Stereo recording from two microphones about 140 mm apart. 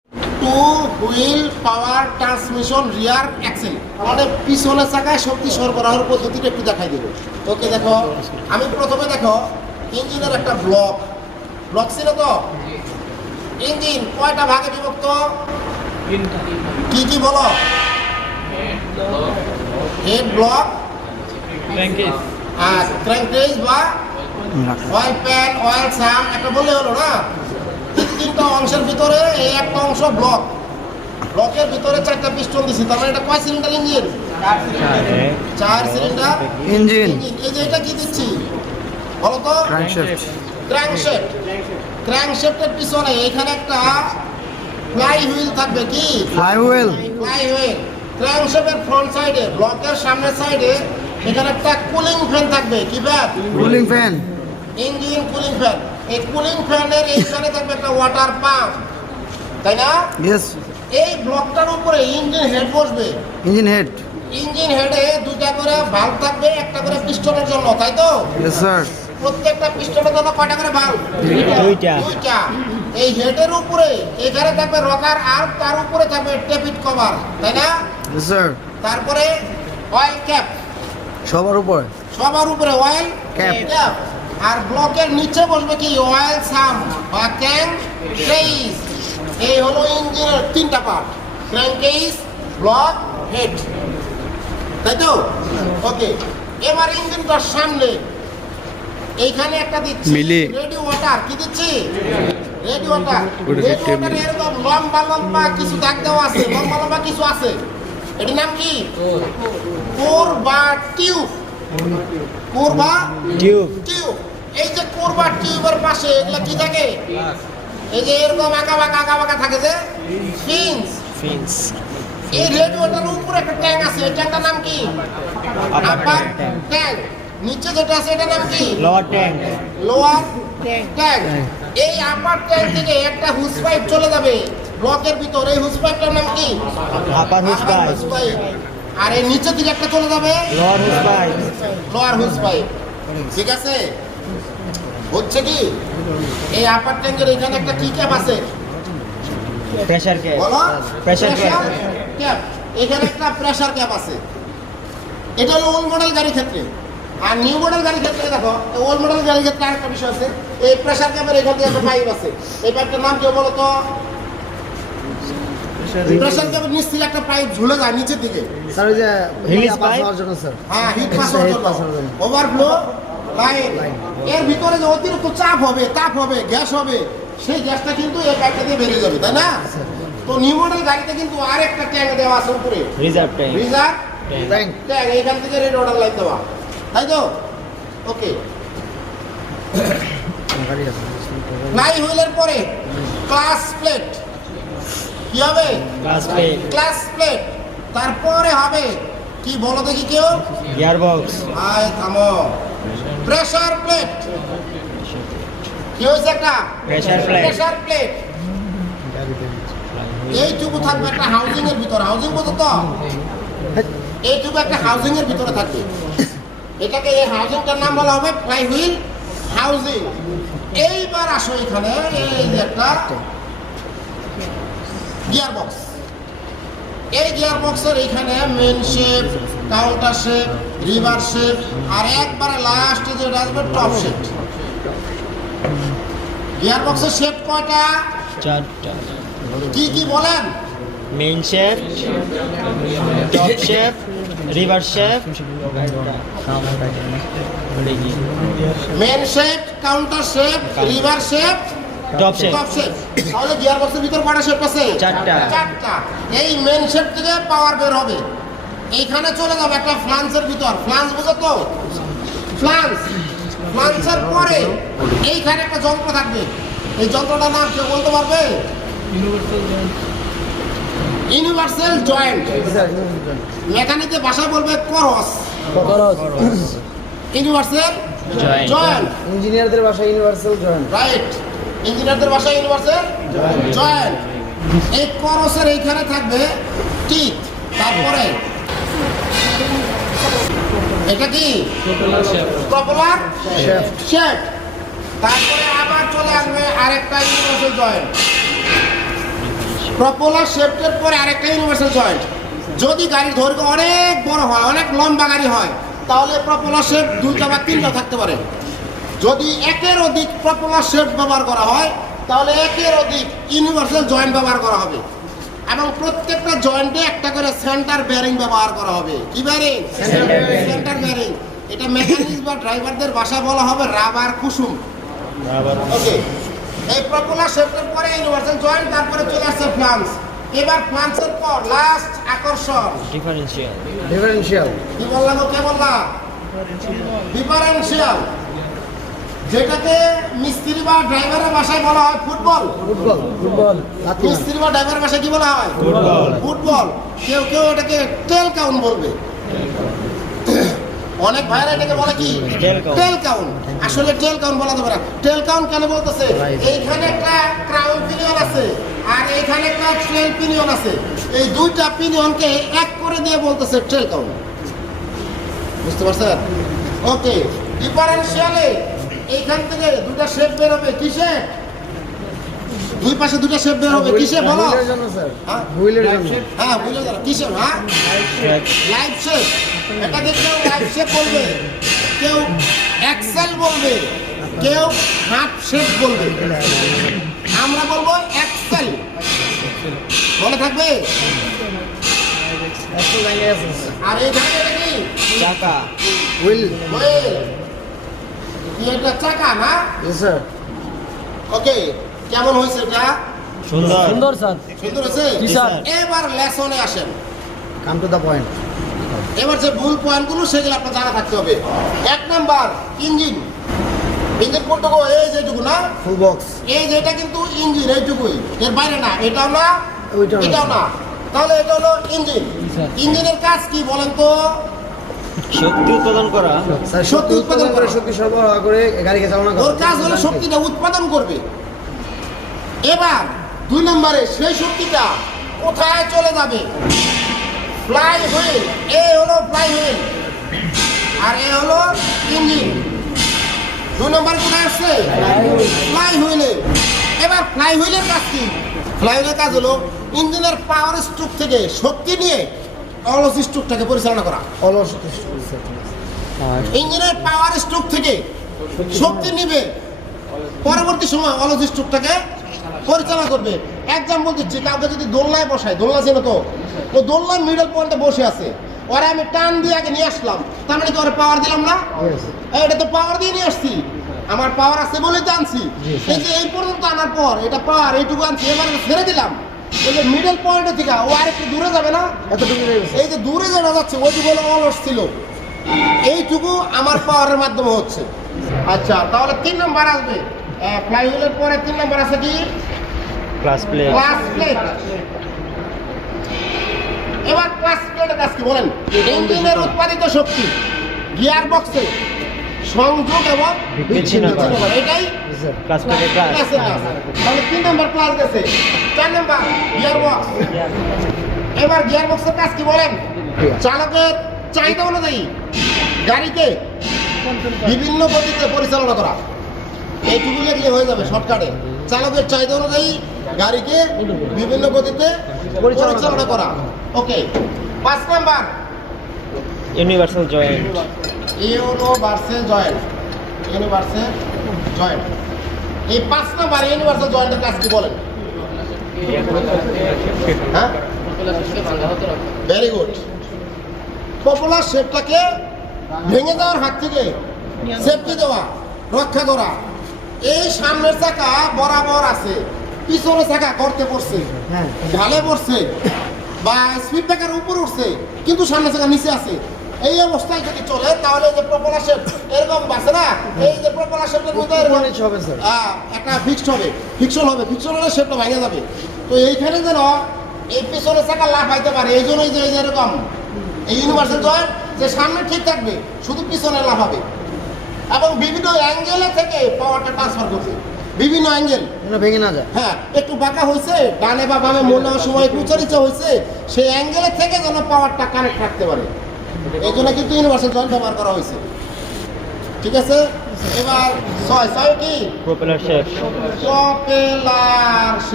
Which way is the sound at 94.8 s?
10° right (ahead or behind).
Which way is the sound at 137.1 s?
90° right.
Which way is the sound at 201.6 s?
5° left (ahead or behind).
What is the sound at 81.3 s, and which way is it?
Speech, 35° left (ahead or behind).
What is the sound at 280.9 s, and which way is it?
A man's voice, centre (ahead or behind).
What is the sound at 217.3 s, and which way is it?
A man's voice, 5° left (ahead or behind).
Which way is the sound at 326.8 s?
Centre (ahead or behind).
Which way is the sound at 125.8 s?
5° right (ahead or behind).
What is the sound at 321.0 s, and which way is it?
A man's voice, centre (ahead or behind).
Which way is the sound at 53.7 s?
30° left (ahead or behind).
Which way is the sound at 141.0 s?
90° right.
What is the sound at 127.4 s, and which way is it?
A woman's voice, centre (ahead or behind).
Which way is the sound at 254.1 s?
Centre (ahead or behind).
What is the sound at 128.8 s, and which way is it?
A man's voice, 75° right (ahead or behind).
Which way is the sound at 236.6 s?
5° left (ahead or behind).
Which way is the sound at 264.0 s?
5° left (ahead or behind).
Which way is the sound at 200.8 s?
90° right.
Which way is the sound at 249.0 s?
Centre (ahead or behind).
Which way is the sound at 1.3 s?
5° right (ahead or behind).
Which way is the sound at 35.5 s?
Centre (ahead or behind).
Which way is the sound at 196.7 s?
Centre (ahead or behind).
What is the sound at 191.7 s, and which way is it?
A man's voice, 5° left (ahead or behind).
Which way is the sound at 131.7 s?
Centre (ahead or behind).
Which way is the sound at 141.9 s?
5° right (ahead or behind).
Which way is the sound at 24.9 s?
Centre (ahead or behind).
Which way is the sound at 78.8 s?
Centre (ahead or behind).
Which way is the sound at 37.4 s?
Centre (ahead or behind).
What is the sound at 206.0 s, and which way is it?
A man's voice, centre (ahead or behind).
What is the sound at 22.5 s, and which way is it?
Speech, centre (ahead or behind).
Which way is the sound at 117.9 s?
Centre (ahead or behind).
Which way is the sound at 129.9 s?
5° right (ahead or behind).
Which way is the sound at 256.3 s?
5° left (ahead or behind).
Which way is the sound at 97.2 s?
5° right (ahead or behind).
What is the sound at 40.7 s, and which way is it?
Speech, centre (ahead or behind).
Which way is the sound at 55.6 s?
5° right (ahead or behind).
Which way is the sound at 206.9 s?
90° right.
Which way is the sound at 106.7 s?
5° right (ahead or behind).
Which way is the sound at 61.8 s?
Centre (ahead or behind).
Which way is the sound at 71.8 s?
90° right.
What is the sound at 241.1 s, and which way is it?
Speech, 90° right.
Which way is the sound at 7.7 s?
5° left (ahead or behind).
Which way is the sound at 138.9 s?
Centre (ahead or behind).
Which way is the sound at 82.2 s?
10° right (ahead or behind).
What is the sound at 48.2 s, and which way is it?
A woman's voice, 5° right (ahead or behind).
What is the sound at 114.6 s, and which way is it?
A man's voice, centre (ahead or behind).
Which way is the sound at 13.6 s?
5° left (ahead or behind).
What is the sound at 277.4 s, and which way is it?
A man's voice, 10° right (ahead or behind).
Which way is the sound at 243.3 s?
90° right.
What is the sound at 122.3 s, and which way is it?
A woman's voice, 5° right (ahead or behind).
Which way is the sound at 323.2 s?
Centre (ahead or behind).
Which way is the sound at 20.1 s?
Centre (ahead or behind).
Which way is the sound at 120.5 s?
5° right (ahead or behind).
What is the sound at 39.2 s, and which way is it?
Speech, centre (ahead or behind).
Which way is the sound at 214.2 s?
Centre (ahead or behind).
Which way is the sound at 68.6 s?
20° left (ahead or behind).